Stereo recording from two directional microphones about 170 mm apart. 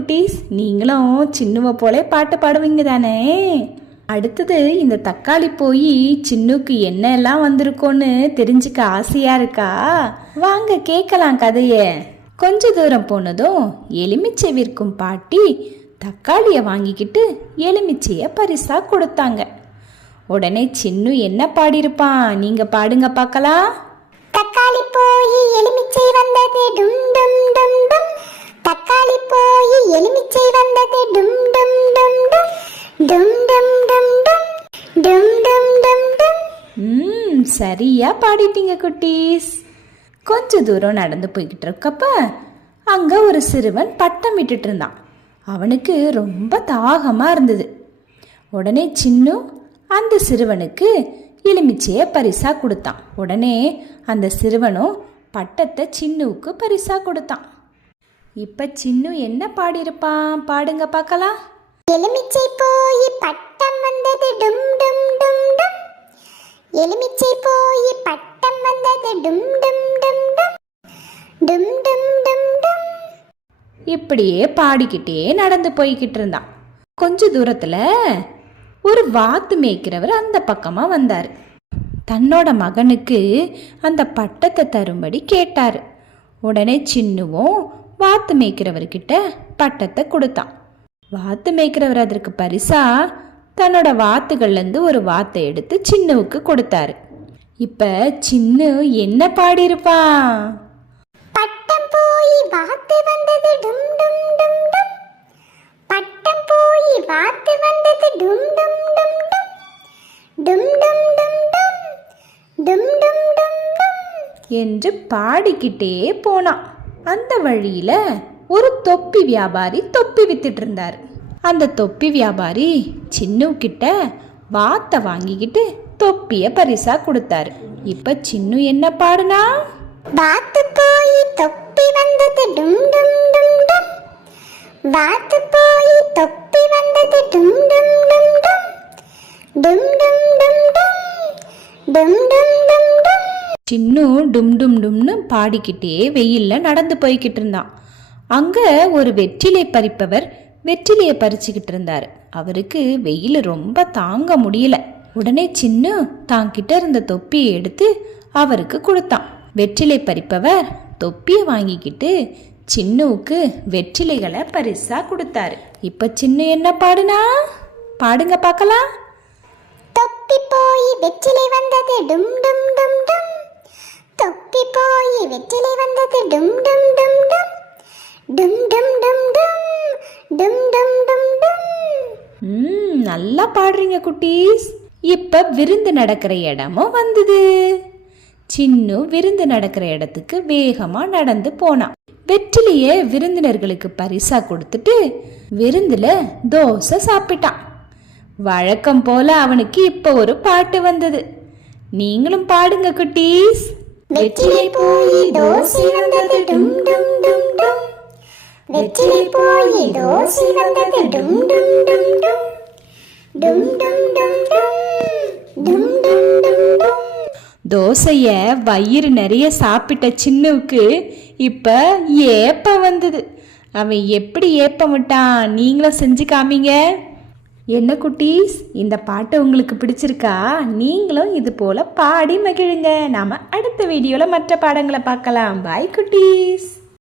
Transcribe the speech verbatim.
குட்டீஸ், நீங்களும் சின்னுவை போல பாட்டு பாடுவீங்க தானே? அடுத்தது இந்த தக்காளி போய் சின்னுக்கு என்ன எல்லாம் வந்திருக்கோன்னு தெரிஞ்சுக்க ஆசையா இருக்கா? வாங்க கேட்கலாம் கதைய. கொஞ்ச தூரம் போனதும் எலுமிச்சை விற்கும் பாட்டி தக்காளிய வாங்கிக்கிட்டு எலுமிச்சைய பரிசா கொடுத்தாங்க. உடனே சின்னு என்ன பாடியிருப்பான்? நீங்க பாடுங்க பார்க்கலாம். தக்காளி போய் எலுமிச்சை வந்தது டும் டும் டும் டும், தக்காளி போய் எலுமிச்சை வந்தது டும் டும் டும் டும் டும் டும் டும் டும் டும் டும் டும். ம் சரியா பாடிட்டீங்க குட்டீஸ். கொஞ்ச தூரம் நடந்து போய்கிட்டு இருக்கப்ப அங்க ஒரு சிறுவன் பட்டம் விட்டுட்டு இருந்தான். அவனுக்கு ரொம்ப தாகமா இருந்தது. உடனே சின்னு அந்த சிறுவனுக்கு எலுமிச்சைய பரிசா கொடுத்தான். உடனே அந்த சிறுவனும் பட்டத்தை சின்னுவுக்கு பரிசா கொடுத்தான். இப்ப சின்னு என்ன பாடியிருப்பான்? பாடுங்க பார்க்கலாம். எலுமிச்சை போய் பட்டம் வந்தது டும் டும் டும் டும், எலுமிச்சை போய் பட்டம் வந்தது டும் டும் டும் டும் டும் டும் டும் டும். இப்படியே பாடிக்கிட்டே நடந்து போய்கிட்டு இருந்தான். கொஞ்ச தூரத்துல ஒரு வாத்து மேய்க்கிறவர் அந்த பக்கமா வந்தாரு. தன்னோட மகனுக்கு அந்த பட்டத்தை தரும்படி கேட்டாரு. உடனே சின்னுவும் வாத்து மேய்க்கிறவர்கிட்ட பட்டத்தை கொடுத்தான். வாத்து மேய்க்கிறவர் அதற்கு பரிசா தன்னோட வாத்துகள்லேருந்து ஒரு வாத்தை எடுத்து சின்னுவுக்கு கொடுத்தாரு. இப்ப சின்னு என்ன பாடியிருப்பான்? பட்டம் போய் வாத்து வந்தது டும் டும் டும் டும், பட்டம் போய் வாத்து வந்தது டும் டும் டும் டும் டும் டும் டும் டும் டும் டும் டும் என்று பாடிக்கிட்டே போனான். அந்த வழியில ஒரு தொப்பி வியாபாரி தொப்பி வித்துட்டு இருந்தார். அந்த தொப்பி வியாபாரி சின்னு கிட்ட வாத்தை வாங்கிக்கிட்டு தொப்பிய பரிசா கொடுத்தாரு. இப்ப சின்னு என்ன பாடுனா? வாத்து போய் தொப்பி வந்தது டும் டும் டும் டும், வாத்து போய் தொப்பி வந்தது டும் டும் டும் டும் டும் டும் டும் டும் டும் டும் டும். சின்னு டும் டும் டும்னு பாடிக்கிட்டே வெயில்ல நடந்து போய்கிட்டு இருந்தான். அங்க ஒரு வெற்றிலை பறிப்பவர் வெற்றிலையை பறிச்சுக்கிட்டு இருந்தாரு. அவருக்கு வெயில் ரொம்ப தாங்க முடியல. உடனே சின்னு தாங்கிட்ட இருந்த தொப்பியை எடுத்து அவருக்கு கொடுத்தான். வெற்றிலை பறிப்பவர் தொப்பியை வாங்கிக்கிட்டு சின்னுவுக்கு வெற்றிலைகளை பரிசா கொடுத்தாரு. இப்ப சின்னு என்ன பாடுனா? பாடுங்க பார்க்கலாம். தொப்பி போய் வெற்றிலை வந்தது டும் டும் டும் டும், தொப்பி போய் வெற்றிலை வந்தது டும் டும் டும் டும் டும் டும் டும் டும் டும் டும் டும். ம் நல்லா பாடுறீங்க குட்டீஸ். இப்ப விருந்து நடக்கிற இடமும் வந்தது. சின்னு விருந்து நடக்கிற இடத்துக்கு வேகமா நடந்து போனான். வெற்றிலைய விருந்தினர்களுக்கு பரிசா கொடுத்துட்டு விருந்துல தோசை சாப்பிட்டான். வழக்கம் போல அவனுக்கு இப்ப ஒரு பாட்டு வந்தது. நீங்களும் பாடுங்க குட்டீஸ். வெற்றிலை போய் தோசை வந்தது டும் டும் டும் டும், வெற்றிலை போய் தோசை வந்தது டும் டும் டும் டும் டும் டும் டும் டும் டும் டும் டும். தோசைய வயிறு நிறைய சாப்பிட்ட சின்னுவுக்கு இப்ப ஏப்பம் வந்தது. அவன் எப்படி ஏப்பம் விட்டான்? நீங்களும் செஞ்சு காமிங்க. என்ன குட்டீஸ், இந்த பாட்டு உங்களுக்கு பிடிச்சிருக்கா? நீங்களும் இது போல பாடி மகிழுங்க. நாம அடுத்த வீடியோல மற்ற பாடங்களை பார்க்கலாம். பாய் குட்டீஸ்.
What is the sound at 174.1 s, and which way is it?
A child's voice, 20° right (ahead or behind).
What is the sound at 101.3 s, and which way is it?
Wind instrument, 20° right (ahead or behind).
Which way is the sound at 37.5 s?
20° right (ahead or behind).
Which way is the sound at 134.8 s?
15° right (ahead or behind).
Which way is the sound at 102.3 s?
20° right (ahead or behind).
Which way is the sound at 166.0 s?
25° right (ahead or behind).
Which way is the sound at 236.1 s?
25° right (ahead or behind).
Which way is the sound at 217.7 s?
30° right (ahead or behind).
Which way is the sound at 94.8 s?
35° right (ahead or behind).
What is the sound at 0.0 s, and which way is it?
A woman's voice, 15° right (ahead or behind).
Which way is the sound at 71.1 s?
15° right (ahead or behind).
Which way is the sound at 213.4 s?
10° right (ahead or behind).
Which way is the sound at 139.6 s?
10° right (ahead or behind).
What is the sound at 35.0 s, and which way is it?
Music, 10° right (ahead or behind).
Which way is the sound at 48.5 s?
25° right (ahead or behind).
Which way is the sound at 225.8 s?
30° right (ahead or behind).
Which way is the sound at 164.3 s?
10° right (ahead or behind).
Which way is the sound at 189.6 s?
25° right (ahead or behind).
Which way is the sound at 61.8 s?
15° right (ahead or behind).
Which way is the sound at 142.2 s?
10° right (ahead or behind).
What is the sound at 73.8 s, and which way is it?
A woman's voice, 20° right (ahead or behind).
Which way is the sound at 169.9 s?
20° right (ahead or behind).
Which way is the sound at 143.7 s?
30° right (ahead or behind).